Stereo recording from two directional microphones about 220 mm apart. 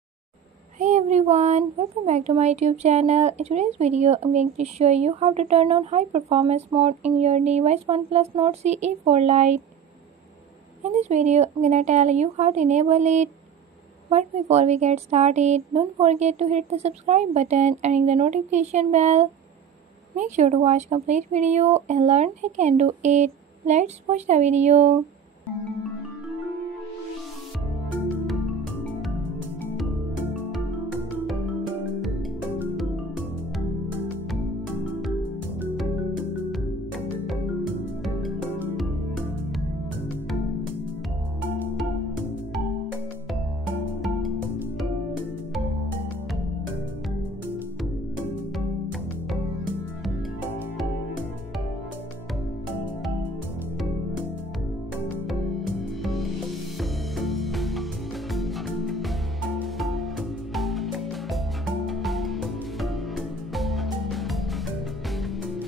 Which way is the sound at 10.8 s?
30° right (ahead or behind).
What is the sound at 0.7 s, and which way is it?
Speech, 30° right (ahead or behind).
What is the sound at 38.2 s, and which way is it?
Music, centre (ahead or behind).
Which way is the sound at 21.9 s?
30° right (ahead or behind).